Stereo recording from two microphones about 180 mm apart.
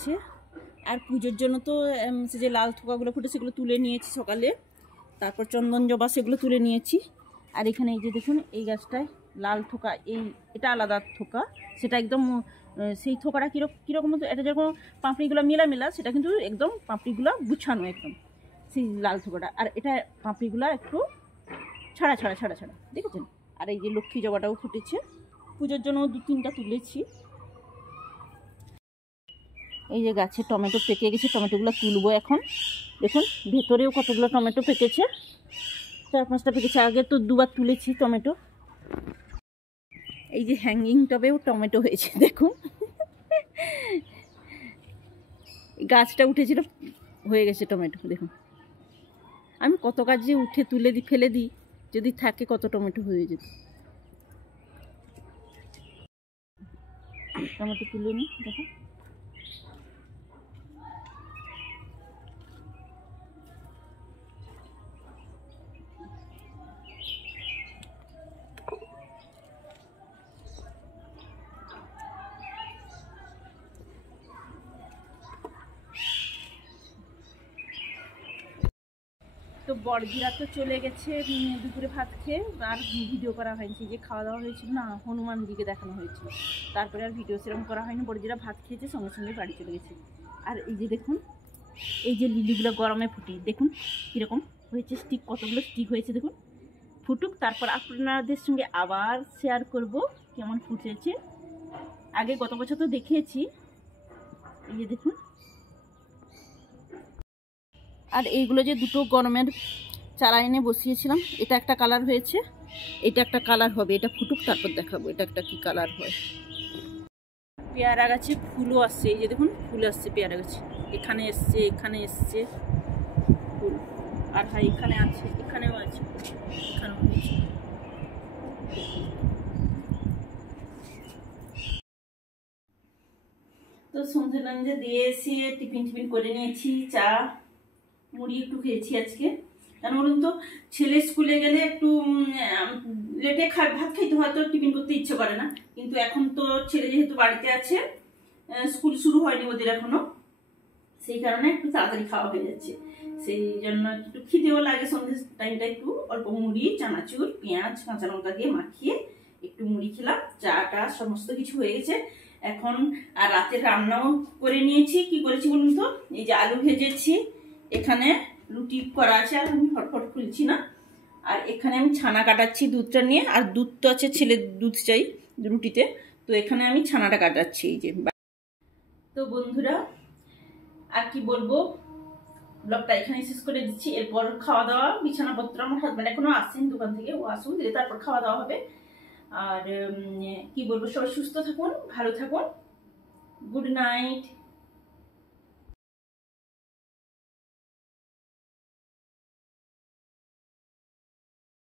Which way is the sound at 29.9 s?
20° right (ahead or behind).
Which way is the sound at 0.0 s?
40° left (ahead or behind).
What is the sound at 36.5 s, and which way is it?
Speech, 35° left (ahead or behind).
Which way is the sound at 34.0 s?
10° right (ahead or behind).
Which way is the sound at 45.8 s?
40° left (ahead or behind).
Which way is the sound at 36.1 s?
20° left (ahead or behind).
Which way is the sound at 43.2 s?
40° left (ahead or behind).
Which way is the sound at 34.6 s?
5° left (ahead or behind).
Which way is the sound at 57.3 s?
10° right (ahead or behind).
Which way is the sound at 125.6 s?
80° right.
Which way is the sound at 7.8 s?
10° right (ahead or behind).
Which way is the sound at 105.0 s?
5° right (ahead or behind).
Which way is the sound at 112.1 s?
10° left (ahead or behind).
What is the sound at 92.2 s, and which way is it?
Speech, 5° right (ahead or behind).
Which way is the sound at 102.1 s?
10° right (ahead or behind).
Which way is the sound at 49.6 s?
50° left (ahead or behind).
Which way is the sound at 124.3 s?
90° right.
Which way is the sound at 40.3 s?
45° left (ahead or behind).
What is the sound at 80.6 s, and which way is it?
A woman's voice, 15° right (ahead or behind).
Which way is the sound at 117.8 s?
90° right.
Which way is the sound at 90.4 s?
10° right (ahead or behind).